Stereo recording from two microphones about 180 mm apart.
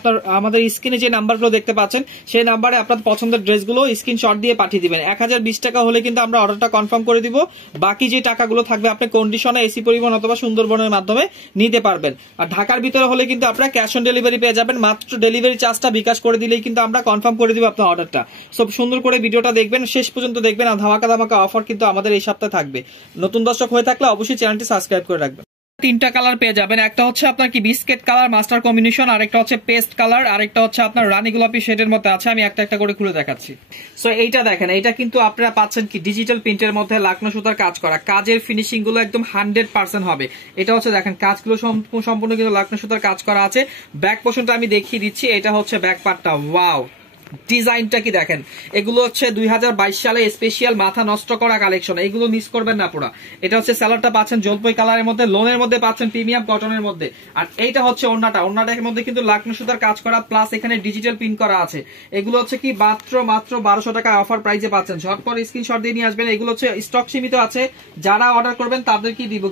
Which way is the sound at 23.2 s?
40° right (ahead or behind).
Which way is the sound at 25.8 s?
80° right.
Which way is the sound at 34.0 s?
55° right (ahead or behind).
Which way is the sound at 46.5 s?
70° right (ahead or behind).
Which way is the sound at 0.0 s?
40° right (ahead or behind).